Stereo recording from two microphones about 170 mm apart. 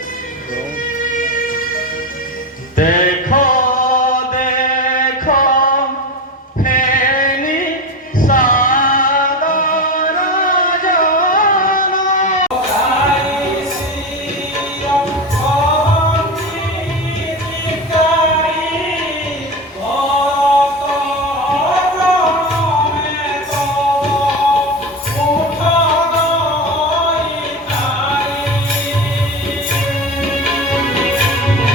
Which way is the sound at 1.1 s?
55° left (ahead or behind).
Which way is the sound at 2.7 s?
55° left (ahead or behind).